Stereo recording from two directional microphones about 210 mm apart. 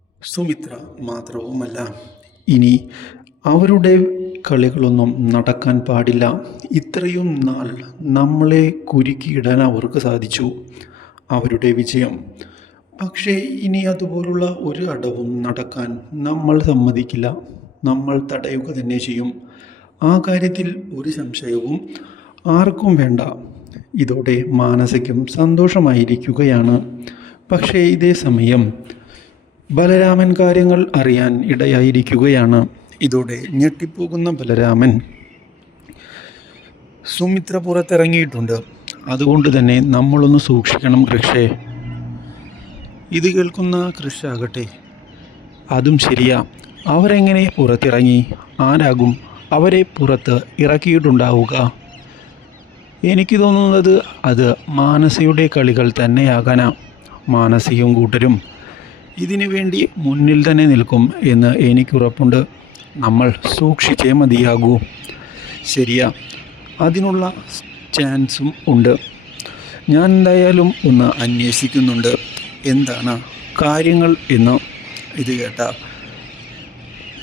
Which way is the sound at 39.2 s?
40° left (ahead or behind).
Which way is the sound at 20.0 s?
40° left (ahead or behind).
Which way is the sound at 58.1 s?
50° left (ahead or behind).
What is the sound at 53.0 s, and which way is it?
Speech, 40° left (ahead or behind).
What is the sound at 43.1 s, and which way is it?
A man's voice, 35° left (ahead or behind).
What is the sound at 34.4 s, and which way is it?
Speech, 40° left (ahead or behind).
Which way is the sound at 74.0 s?
45° left (ahead or behind).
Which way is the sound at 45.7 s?
40° left (ahead or behind).